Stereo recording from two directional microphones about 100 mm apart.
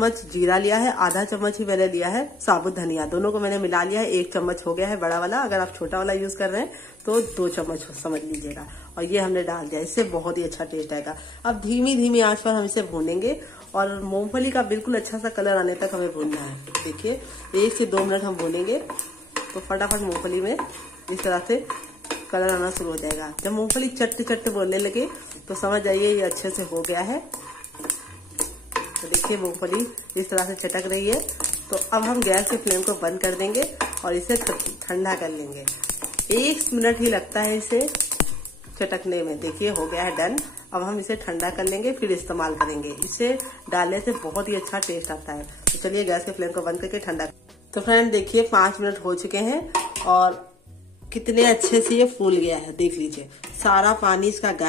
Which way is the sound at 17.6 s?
50° left (ahead or behind).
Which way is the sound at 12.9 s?
30° left (ahead or behind).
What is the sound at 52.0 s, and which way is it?
Speech, 90° left.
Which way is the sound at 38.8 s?
30° left (ahead or behind).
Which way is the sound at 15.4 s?
40° left (ahead or behind).